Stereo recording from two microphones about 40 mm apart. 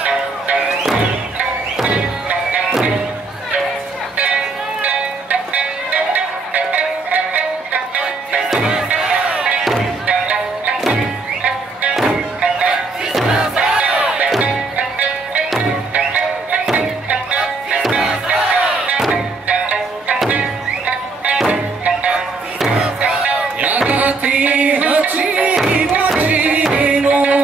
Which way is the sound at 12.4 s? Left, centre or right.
Right.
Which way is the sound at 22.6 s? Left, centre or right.
Right.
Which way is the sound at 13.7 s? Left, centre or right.
Right.